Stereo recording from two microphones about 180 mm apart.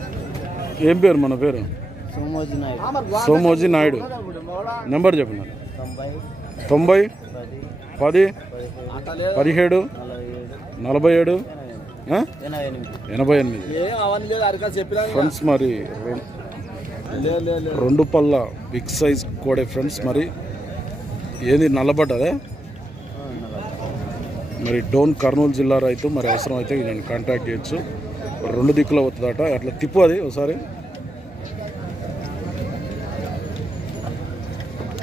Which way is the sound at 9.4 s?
Centre (ahead or behind).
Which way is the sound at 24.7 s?
Centre (ahead or behind).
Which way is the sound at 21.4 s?
Centre (ahead or behind).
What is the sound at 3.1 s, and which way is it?
A man's voice, centre (ahead or behind).